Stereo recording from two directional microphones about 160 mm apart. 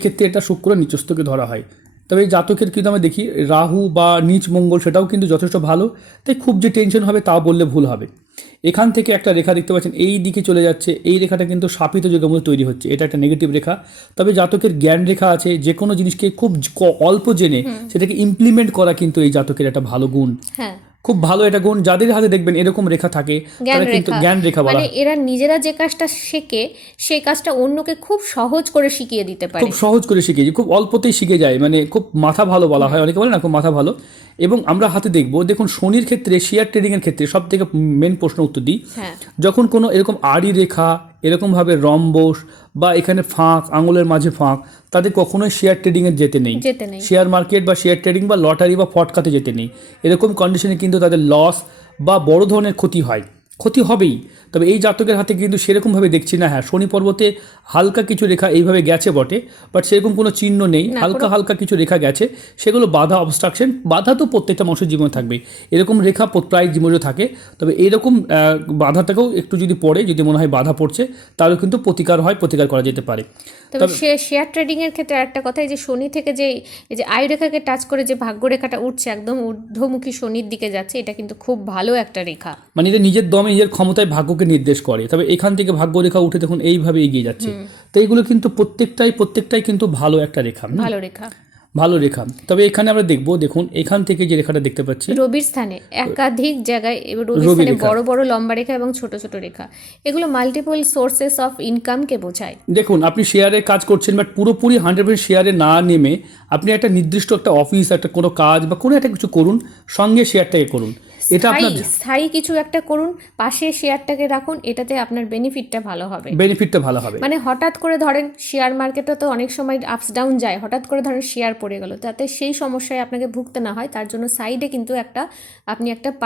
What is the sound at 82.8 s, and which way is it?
Speech, 30° right (ahead or behind).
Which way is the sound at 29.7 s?
30° right (ahead or behind).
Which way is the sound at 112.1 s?
5° left (ahead or behind).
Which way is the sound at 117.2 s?
10° left (ahead or behind).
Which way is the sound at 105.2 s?
30° right (ahead or behind).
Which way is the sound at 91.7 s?
30° right (ahead or behind).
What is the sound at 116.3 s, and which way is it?
Speech, 20° right (ahead or behind).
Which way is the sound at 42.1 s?
25° right (ahead or behind).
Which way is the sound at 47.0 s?
25° right (ahead or behind).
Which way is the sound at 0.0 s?
30° right (ahead or behind).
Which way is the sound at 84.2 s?
30° right (ahead or behind).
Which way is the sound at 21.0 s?
30° right (ahead or behind).